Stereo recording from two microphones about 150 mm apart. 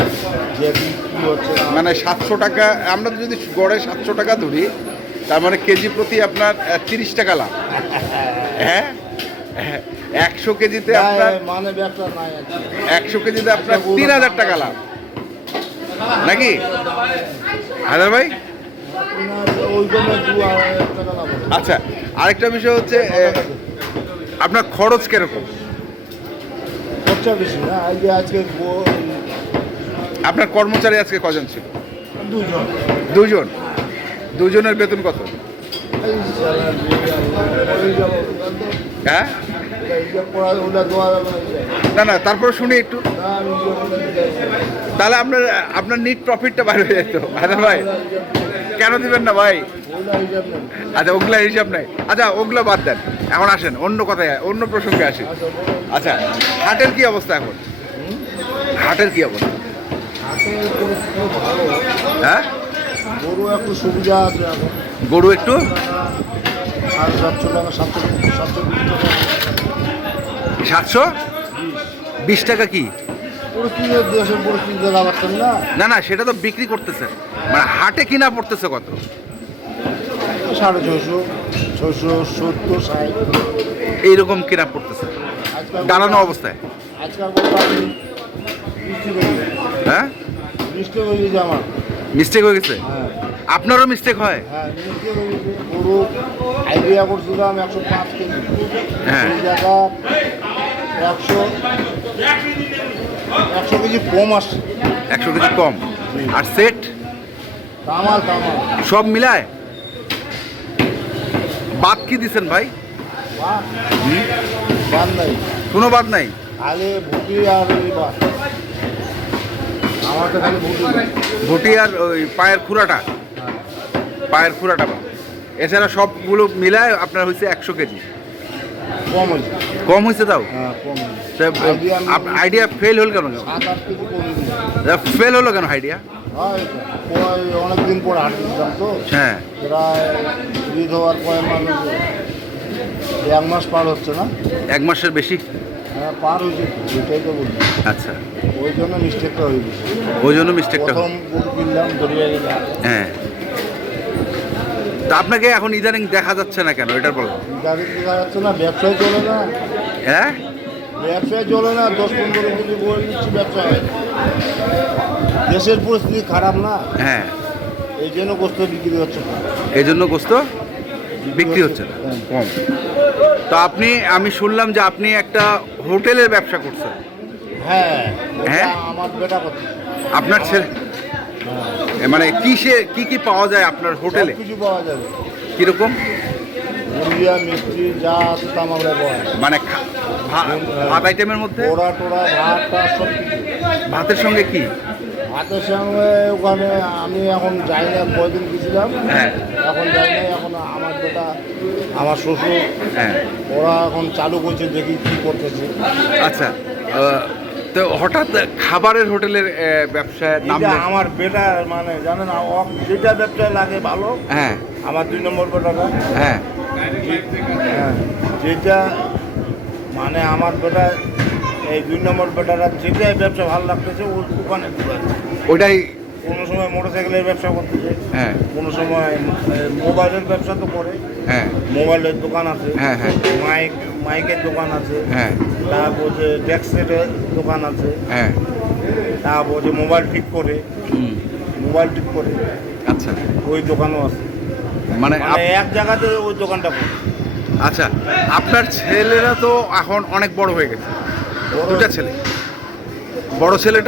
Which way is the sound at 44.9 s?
10° right (ahead or behind).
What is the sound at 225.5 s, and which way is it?
A man's voice, 5° right (ahead or behind).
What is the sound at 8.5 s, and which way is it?
A man's voice, 5° right (ahead or behind).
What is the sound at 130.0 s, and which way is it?
A man's voice, 20° right (ahead or behind).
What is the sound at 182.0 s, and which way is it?
A man's voice, 15° right (ahead or behind).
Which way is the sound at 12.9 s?
10° right (ahead or behind).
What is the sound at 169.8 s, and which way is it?
A man's voice, 15° right (ahead or behind).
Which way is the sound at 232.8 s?
5° right (ahead or behind).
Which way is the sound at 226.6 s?
15° right (ahead or behind).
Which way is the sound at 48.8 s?
10° right (ahead or behind).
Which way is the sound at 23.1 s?
10° right (ahead or behind).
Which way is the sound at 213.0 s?
15° right (ahead or behind).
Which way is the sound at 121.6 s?
15° right (ahead or behind).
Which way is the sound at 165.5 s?
60° right (ahead or behind).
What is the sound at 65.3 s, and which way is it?
A man's voice, 10° right (ahead or behind).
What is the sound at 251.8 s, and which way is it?
A man's voice, 5° right (ahead or behind).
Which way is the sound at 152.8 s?
10° right (ahead or behind).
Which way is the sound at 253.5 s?
10° right (ahead or behind).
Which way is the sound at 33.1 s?
10° right (ahead or behind).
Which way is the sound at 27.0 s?
50° right (ahead or behind).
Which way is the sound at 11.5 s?
50° right (ahead or behind).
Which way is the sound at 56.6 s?
5° right (ahead or behind).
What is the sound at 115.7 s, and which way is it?
A man's voice, 15° right (ahead or behind).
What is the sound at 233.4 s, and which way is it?
A man's voice, 15° right (ahead or behind).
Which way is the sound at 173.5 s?
10° right (ahead or behind).